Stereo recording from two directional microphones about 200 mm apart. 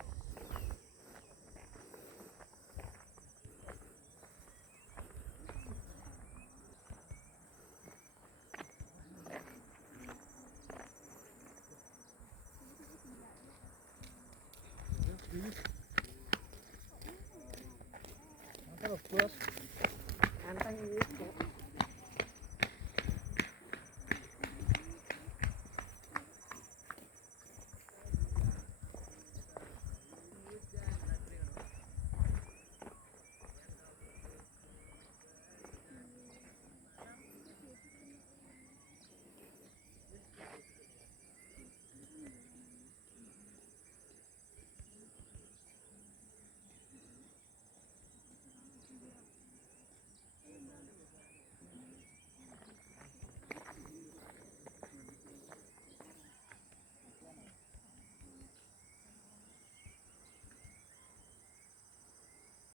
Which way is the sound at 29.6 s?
15° left (ahead or behind).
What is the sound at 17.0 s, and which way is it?
Horse, 35° right (ahead or behind).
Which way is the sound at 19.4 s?
55° right (ahead or behind).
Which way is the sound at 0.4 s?
Centre (ahead or behind).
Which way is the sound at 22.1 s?
55° left (ahead or behind).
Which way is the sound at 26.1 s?
10° left (ahead or behind).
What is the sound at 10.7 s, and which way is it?
Patter, 5° left (ahead or behind).